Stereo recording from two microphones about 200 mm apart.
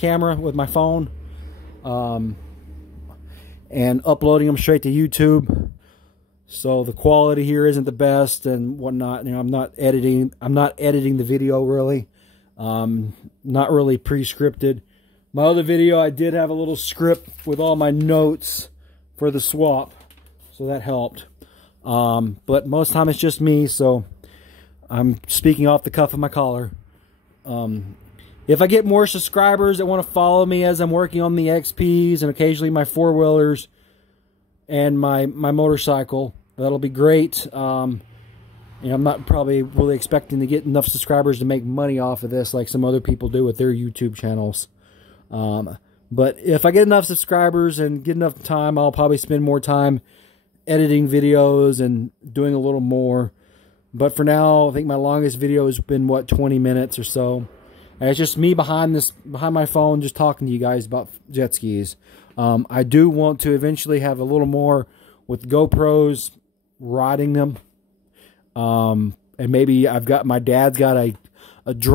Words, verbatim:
camera with my phone um, and uploading them straight to YouTube. So the quality here isn't the best and whatnot. You know, I'm not editing. I'm not editing the video really. Um, not really pre-scripted. My other video, I did have a little script with all my notes for the swap, so that helped. Um, but most of the time it's just me, so I'm speaking off the cuff of my collar. Um, if I get more subscribers that want to follow me as I'm working on the X Ps and occasionally my four-wheelers and my, my motorcycle, that'll be great. Um, you know, I'm not probably really expecting to get enough subscribers to make money off of this like some other people do with their YouTube channels. Um, but if I get enough subscribers and get enough time, I'll probably spend more time editing videos and doing a little more. But for now, I think my longest video has been, what, twenty minutes or so. And it's just me behind this, behind my phone, just talking to you guys about jet skis. Um, I do want to eventually have a little more with GoPros, riding them. Um, and maybe I've got, my dad's got a, a drone.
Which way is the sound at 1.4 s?
20° left (ahead or behind).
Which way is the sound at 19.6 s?
35° left (ahead or behind).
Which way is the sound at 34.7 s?
30° left (ahead or behind).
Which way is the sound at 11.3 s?
15° left (ahead or behind).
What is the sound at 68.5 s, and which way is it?
Speech, 35° left (ahead or behind).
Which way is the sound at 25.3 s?
40° left (ahead or behind).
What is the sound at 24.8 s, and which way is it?
Speech, 50° left (ahead or behind).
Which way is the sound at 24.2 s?
30° left (ahead or behind).